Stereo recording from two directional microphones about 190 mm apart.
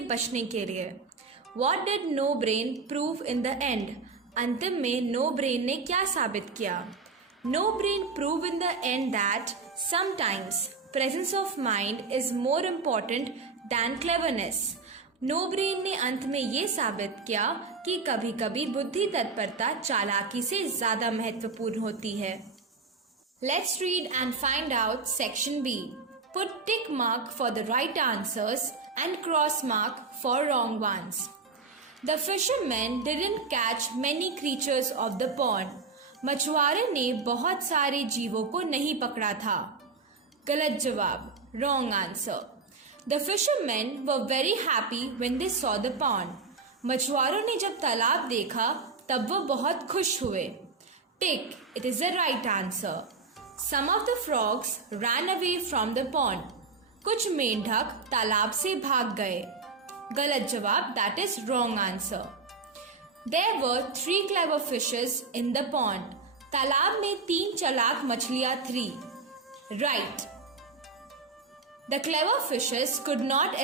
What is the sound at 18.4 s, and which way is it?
A woman's voice, 35° right (ahead or behind).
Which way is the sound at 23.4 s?
35° right (ahead or behind).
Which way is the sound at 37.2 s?
40° right (ahead or behind).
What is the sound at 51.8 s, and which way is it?
A woman's voice, 40° right (ahead or behind).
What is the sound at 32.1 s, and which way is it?
A woman's voice, 40° right (ahead or behind).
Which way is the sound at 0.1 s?
35° right (ahead or behind).